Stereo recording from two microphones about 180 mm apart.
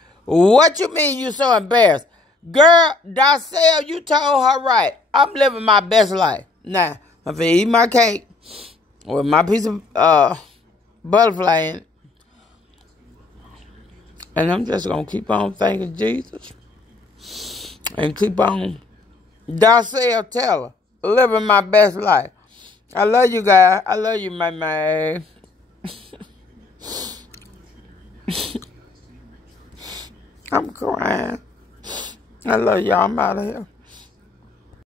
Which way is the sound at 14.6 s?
25° right (ahead or behind).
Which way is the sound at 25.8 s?
30° right (ahead or behind).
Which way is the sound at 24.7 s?
10° left (ahead or behind).